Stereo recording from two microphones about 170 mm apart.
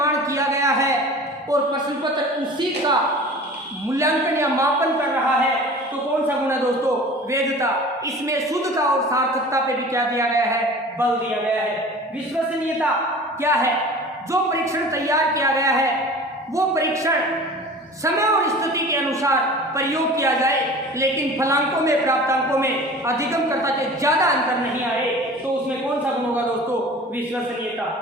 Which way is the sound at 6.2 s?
15° right (ahead or behind).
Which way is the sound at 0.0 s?
20° right (ahead or behind).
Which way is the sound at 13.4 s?
15° right (ahead or behind).